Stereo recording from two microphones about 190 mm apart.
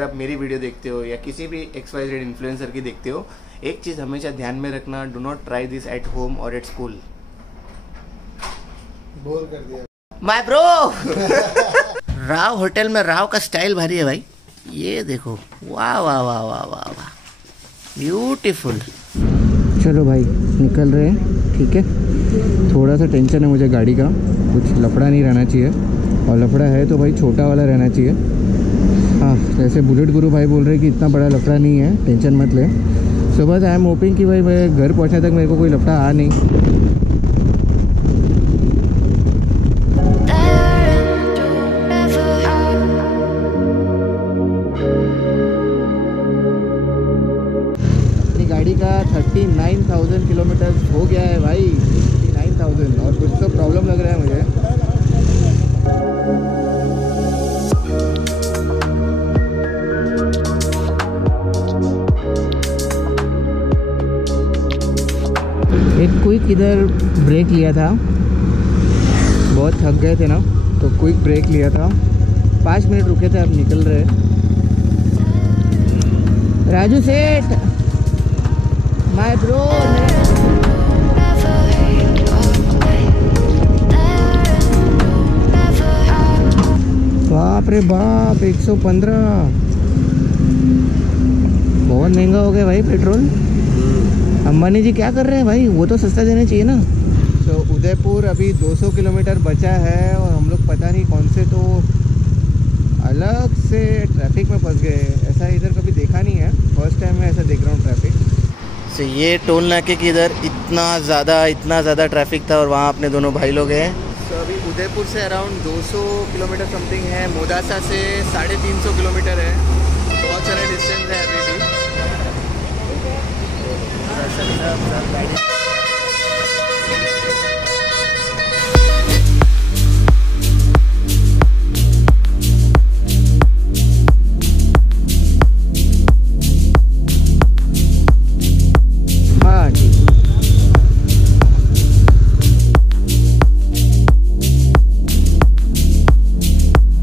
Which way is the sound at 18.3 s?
Centre (ahead or behind).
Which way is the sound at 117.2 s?
Centre (ahead or behind).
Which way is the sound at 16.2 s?
25° right (ahead or behind).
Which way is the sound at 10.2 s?
Centre (ahead or behind).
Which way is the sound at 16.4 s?
5° right (ahead or behind).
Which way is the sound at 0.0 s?
Centre (ahead or behind).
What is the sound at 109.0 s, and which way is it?
Speech, 5° left (ahead or behind).